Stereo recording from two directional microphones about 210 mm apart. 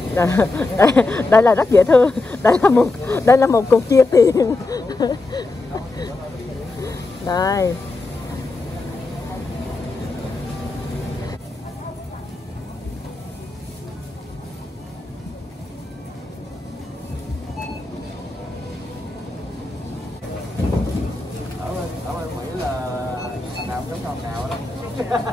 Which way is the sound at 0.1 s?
10° left (ahead or behind).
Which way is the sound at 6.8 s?
20° left (ahead or behind).